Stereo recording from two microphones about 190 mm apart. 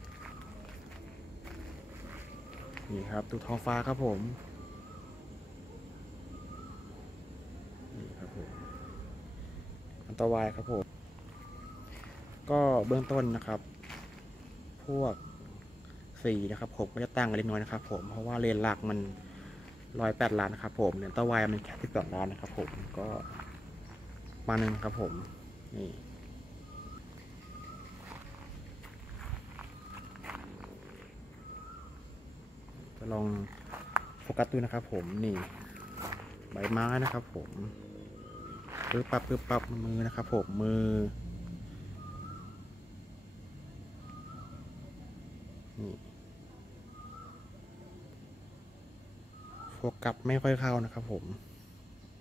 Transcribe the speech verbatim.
นี่ครับดูท้องฟ้าครับผมนี่ครับผมอันตรายครับผมก็เบื้องต้นนะครับพวกสีนะครับผมก็จะตั้งกันเล็กน้อยนะครับผมเพราะว่าเลนหลักมันร้อยแปดล้านนะครับผมเนี่ยตัววายมันแค่สิบสองล้านนะครับผมก็มาหนึ่งครับผมนี่จะลองโฟกัสดูนะครับผมนี่ใบไม้นะครับผมปึ๊บปั๊บปึ๊บปั๊บมือนะครับผมมือนี่โฟกัสไม่ค่อยเข้านะครับผม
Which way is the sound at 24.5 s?
Centre (ahead or behind).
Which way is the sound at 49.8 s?
5° left (ahead or behind).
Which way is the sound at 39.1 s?
5° left (ahead or behind).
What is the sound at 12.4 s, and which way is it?
Speech, 5° left (ahead or behind).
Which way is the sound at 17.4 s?
5° left (ahead or behind).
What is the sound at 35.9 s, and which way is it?
Music, 20° right (ahead or behind).